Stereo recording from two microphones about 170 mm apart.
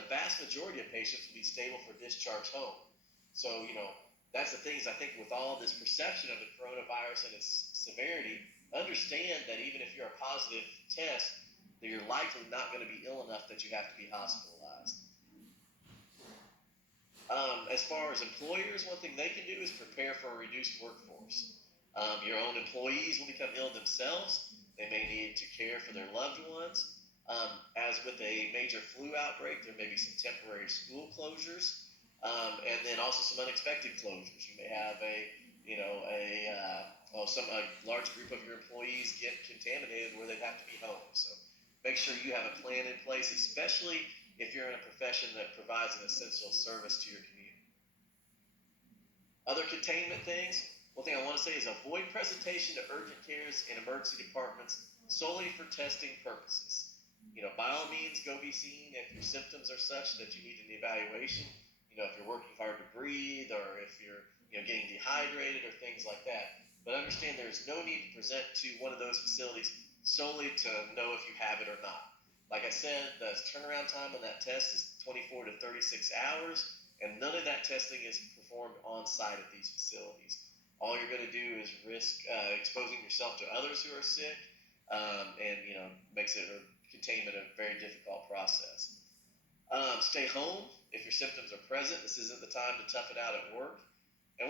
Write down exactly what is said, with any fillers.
the vast majority of patients will be stable for discharge home. So, you know, that's the thing is I think with all this perception of the coronavirus and its severity, understand that even if you're a positive test, that you're likely not going to be ill enough that you have to be hospitalized. Um, as far as employers, one thing they can do is prepare for a reduced workforce. Um, your own employees will become ill themselves. They may need to care for their loved ones. Um, as with a major flu outbreak, there may be some temporary school closures, um, and then also some unexpected closures. You may have a, you know, a uh, well, some a large group of your employees get contaminated where they'd have to be home. So make sure you have a plan in place, especially if you're in a profession that provides an essential service to your community. Other containment things. One thing I want to say is avoid presentation to urgent cares and emergency departments solely for testing purposes. You know, by all means, go be seen if your symptoms are such that you need an evaluation. You know, if you're working hard to breathe, or if you're, you know, getting dehydrated, or things like that. But understand there's no need to present to one of those facilities solely to know if you have it or not. Like I said, the turnaround time on that test is twenty-four to thirty-six hours, and none of that testing is performed on site at these facilities. All you're going to do is risk uh, exposing yourself to others who are sick, um, and you know makes it a containment a very difficult process. Um, stay home if your symptoms are present. This isn't the time to tough it out at work.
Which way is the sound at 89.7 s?
15° left (ahead or behind).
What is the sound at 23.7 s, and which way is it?
A man's voice, 15° left (ahead or behind).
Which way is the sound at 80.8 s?
15° left (ahead or behind).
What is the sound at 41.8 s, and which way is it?
A man's voice, 15° left (ahead or behind).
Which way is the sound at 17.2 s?
15° left (ahead or behind).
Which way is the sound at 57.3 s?
15° left (ahead or behind).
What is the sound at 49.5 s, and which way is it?
A man's voice, 15° left (ahead or behind).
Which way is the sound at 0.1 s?
15° left (ahead or behind).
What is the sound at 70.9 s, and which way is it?
A man's voice, 15° left (ahead or behind).